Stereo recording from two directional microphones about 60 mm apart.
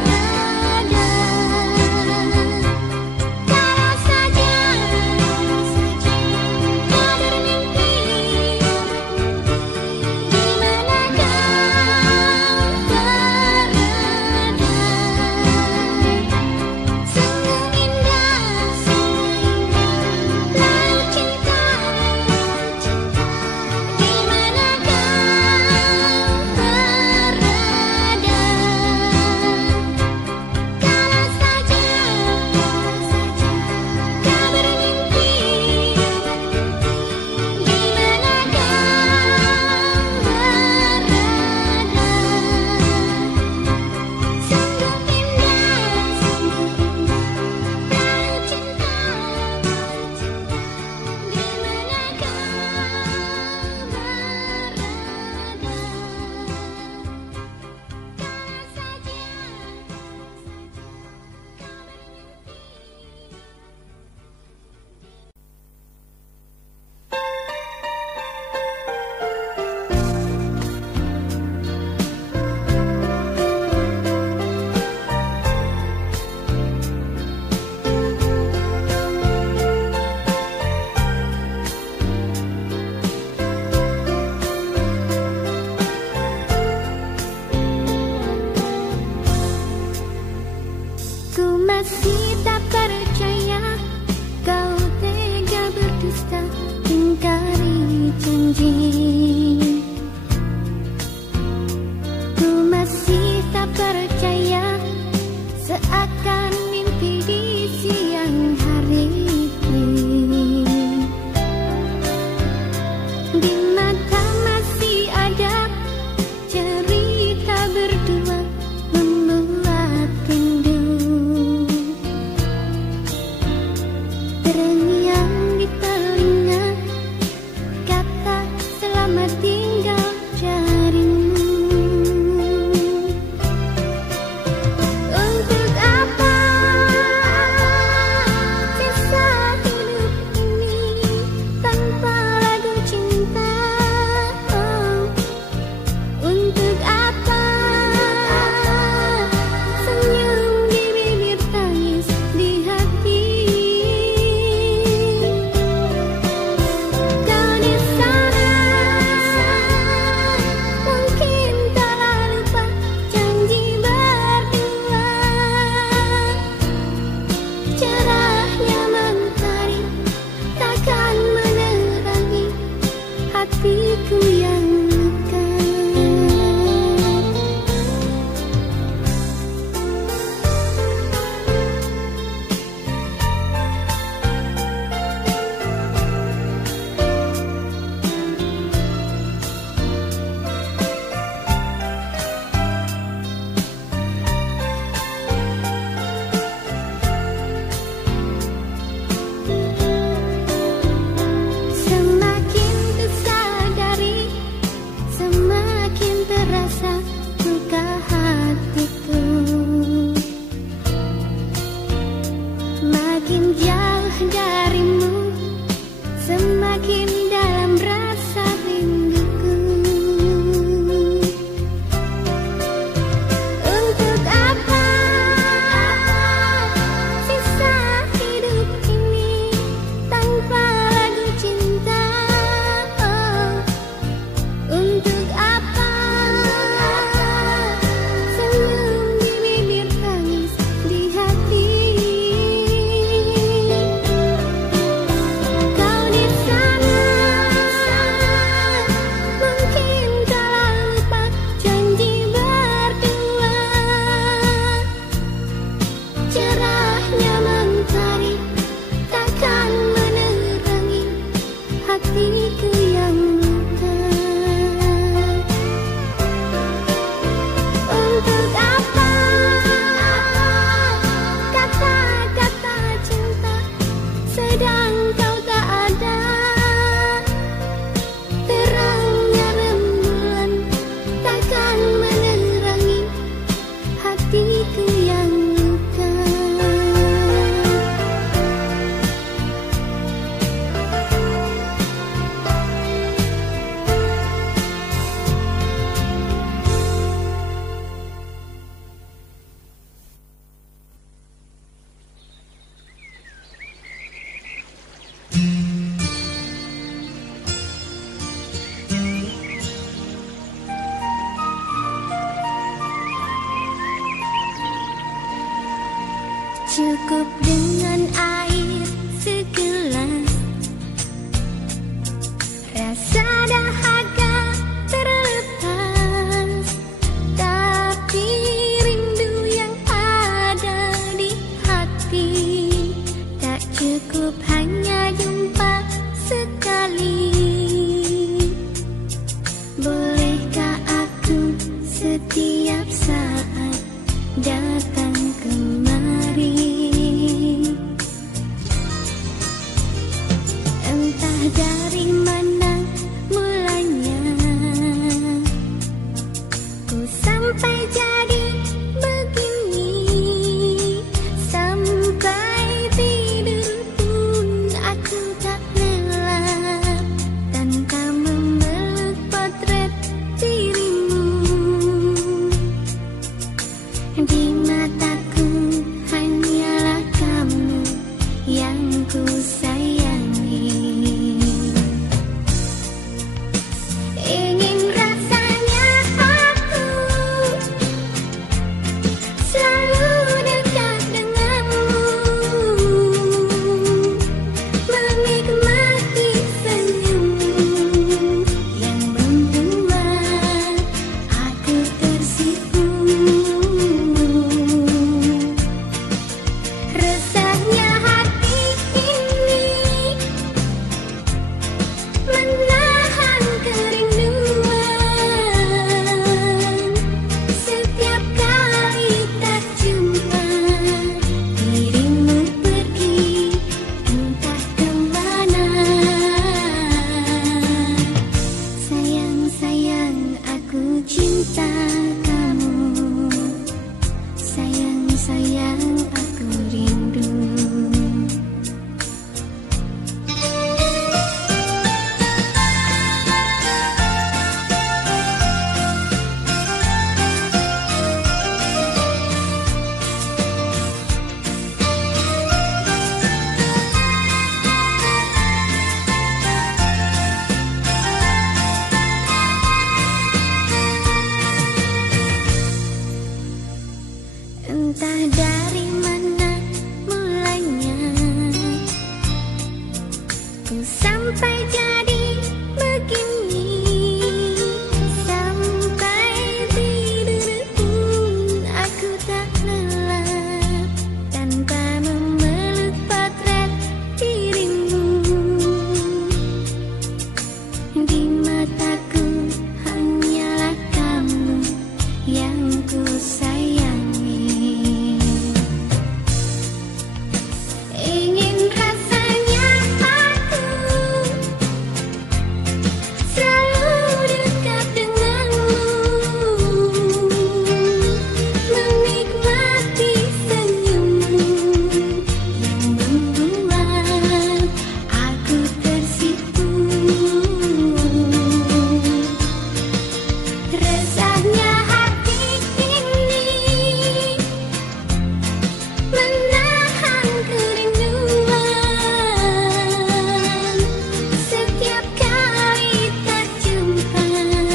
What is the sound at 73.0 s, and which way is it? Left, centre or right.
Music, left.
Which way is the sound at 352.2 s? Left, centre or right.
Left.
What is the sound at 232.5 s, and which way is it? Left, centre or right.
Music, left.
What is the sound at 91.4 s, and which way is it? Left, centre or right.
Music, left.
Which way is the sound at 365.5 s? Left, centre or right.
Left.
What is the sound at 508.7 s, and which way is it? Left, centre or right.
Music, left.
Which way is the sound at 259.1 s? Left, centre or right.
Left.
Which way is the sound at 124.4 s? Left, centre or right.
Left.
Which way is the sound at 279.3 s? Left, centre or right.
Left.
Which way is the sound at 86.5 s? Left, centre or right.
Left.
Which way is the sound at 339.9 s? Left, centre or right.
Left.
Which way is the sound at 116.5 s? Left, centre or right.
Left.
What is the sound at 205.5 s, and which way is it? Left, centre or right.
Music, left.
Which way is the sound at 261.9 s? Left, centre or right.
Left.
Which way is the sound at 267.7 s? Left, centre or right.
Left.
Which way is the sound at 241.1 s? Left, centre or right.
Left.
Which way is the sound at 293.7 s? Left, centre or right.
Left.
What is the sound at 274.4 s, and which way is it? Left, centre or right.
Music, left.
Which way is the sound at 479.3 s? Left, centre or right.
Left.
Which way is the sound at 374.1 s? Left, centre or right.
Left.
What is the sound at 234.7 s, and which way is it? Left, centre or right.
Music, left.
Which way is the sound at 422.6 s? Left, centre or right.
Left.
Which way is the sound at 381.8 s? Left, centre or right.
Left.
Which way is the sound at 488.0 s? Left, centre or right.
Left.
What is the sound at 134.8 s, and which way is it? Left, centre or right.
Music, left.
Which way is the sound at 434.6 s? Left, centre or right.
Left.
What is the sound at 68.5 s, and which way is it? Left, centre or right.
Music, left.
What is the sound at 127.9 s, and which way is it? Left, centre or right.
Music, left.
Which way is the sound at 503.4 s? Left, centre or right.
Centre.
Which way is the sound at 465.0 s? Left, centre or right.
Left.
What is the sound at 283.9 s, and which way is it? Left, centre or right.
Music, left.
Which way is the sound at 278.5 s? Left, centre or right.
Left.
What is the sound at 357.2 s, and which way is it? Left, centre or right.
Music, left.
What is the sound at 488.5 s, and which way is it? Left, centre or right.
Music, left.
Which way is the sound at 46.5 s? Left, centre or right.
Left.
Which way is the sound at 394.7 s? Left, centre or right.
Left.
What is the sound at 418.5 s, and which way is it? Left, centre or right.
Music, left.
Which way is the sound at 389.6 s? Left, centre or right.
Left.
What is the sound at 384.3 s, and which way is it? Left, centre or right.
Music, left.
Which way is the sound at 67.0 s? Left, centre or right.
Centre.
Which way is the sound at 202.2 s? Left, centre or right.
Left.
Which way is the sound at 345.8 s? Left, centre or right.
Left.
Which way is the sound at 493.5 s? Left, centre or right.
Left.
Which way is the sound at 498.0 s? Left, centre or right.
Left.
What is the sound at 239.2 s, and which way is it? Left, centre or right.
Music, left.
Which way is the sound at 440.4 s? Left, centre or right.
Left.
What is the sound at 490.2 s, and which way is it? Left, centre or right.
Music, left.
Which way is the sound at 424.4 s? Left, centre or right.
Left.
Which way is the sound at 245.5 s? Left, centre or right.
Left.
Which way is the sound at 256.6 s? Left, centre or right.
Left.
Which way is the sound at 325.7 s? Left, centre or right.
Left.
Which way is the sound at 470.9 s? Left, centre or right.
Left.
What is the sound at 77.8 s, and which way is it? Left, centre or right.
Music, left.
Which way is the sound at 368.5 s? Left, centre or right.
Left.